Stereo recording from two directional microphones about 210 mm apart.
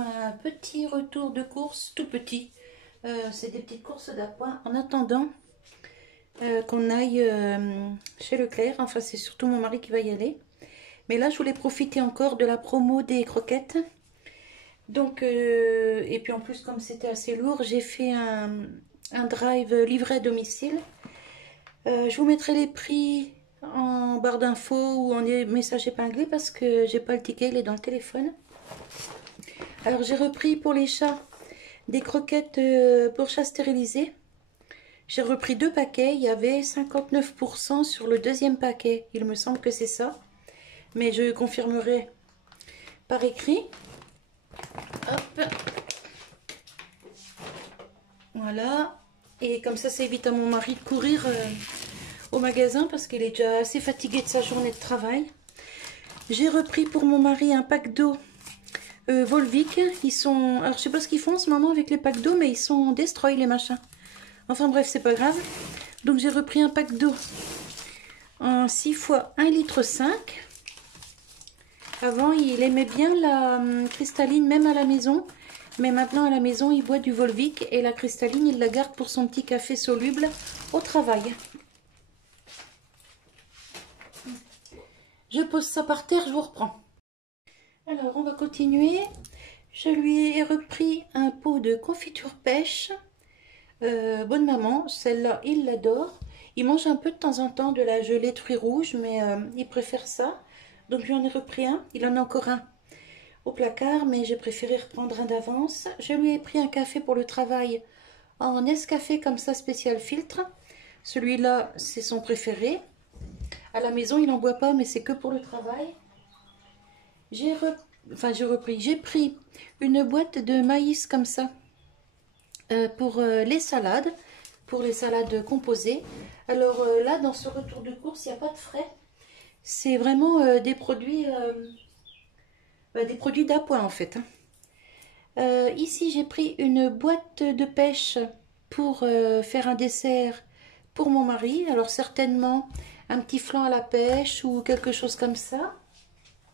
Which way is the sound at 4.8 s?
45° right (ahead or behind).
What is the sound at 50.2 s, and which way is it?
Speech, 50° right (ahead or behind).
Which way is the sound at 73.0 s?
50° right (ahead or behind).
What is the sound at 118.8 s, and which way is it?
Speech, 50° right (ahead or behind).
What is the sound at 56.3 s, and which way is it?
Speech, 55° right (ahead or behind).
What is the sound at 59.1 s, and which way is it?
Speech, 55° right (ahead or behind).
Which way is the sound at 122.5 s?
50° right (ahead or behind).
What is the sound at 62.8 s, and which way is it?
Speech, 50° right (ahead or behind).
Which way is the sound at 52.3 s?
50° right (ahead or behind).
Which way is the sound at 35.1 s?
50° right (ahead or behind).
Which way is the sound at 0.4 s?
40° right (ahead or behind).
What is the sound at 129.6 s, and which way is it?
Speech, 50° right (ahead or behind).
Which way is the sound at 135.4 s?
55° right (ahead or behind).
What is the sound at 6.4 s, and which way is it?
Speech, 50° right (ahead or behind).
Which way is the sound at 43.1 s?
50° right (ahead or behind).